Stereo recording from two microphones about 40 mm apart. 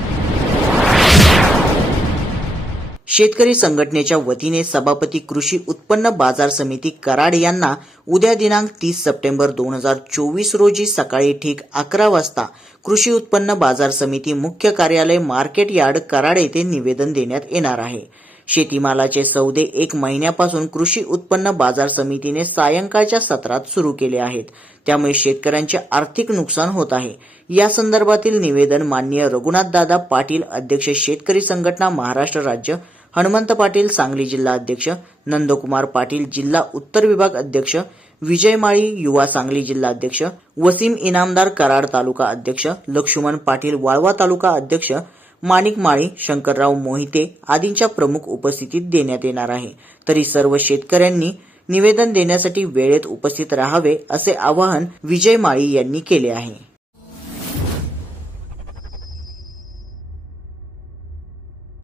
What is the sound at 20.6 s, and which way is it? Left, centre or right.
Speech, right.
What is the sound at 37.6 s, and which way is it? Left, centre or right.
Speech, right.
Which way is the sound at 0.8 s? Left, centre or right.
Centre.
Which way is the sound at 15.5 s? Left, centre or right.
Right.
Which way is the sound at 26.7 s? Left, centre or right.
Right.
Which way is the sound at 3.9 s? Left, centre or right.
Centre.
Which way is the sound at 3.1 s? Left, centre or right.
Right.